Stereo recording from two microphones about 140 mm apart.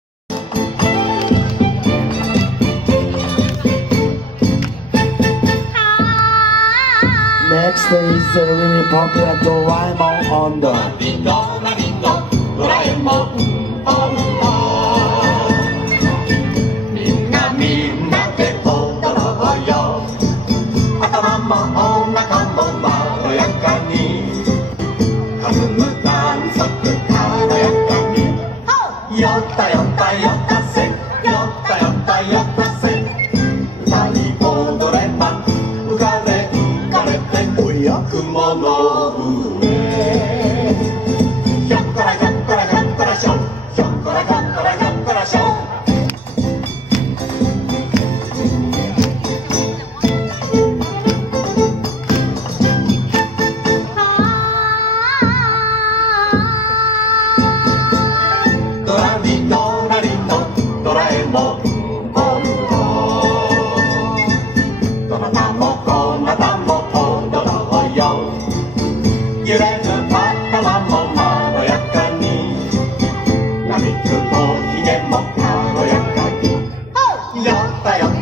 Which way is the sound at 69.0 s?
15° left (ahead or behind).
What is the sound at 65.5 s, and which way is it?
Music, 20° left (ahead or behind).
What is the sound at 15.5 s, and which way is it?
Music, 15° left (ahead or behind).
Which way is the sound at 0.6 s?
35° left (ahead or behind).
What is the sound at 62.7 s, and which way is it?
Music, 15° left (ahead or behind).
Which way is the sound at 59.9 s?
20° left (ahead or behind).